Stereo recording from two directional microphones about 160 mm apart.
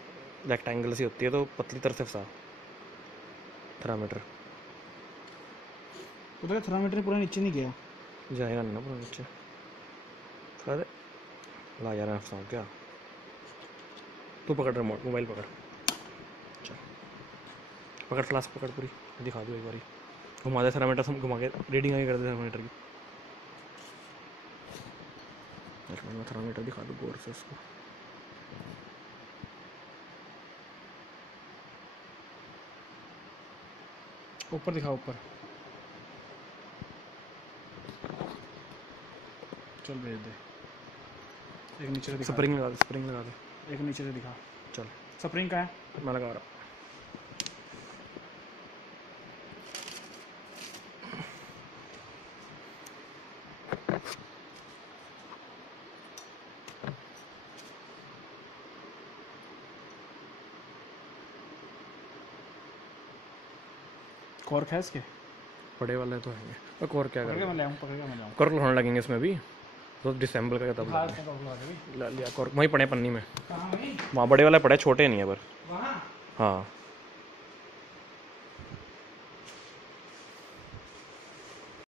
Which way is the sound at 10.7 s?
10° right (ahead or behind).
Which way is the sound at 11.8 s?
30° right (ahead or behind).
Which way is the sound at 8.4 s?
10° right (ahead or behind).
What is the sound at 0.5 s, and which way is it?
Speech, 10° right (ahead or behind).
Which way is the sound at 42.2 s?
20° right (ahead or behind).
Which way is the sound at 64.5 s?
20° left (ahead or behind).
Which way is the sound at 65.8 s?
15° right (ahead or behind).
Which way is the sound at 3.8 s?
15° right (ahead or behind).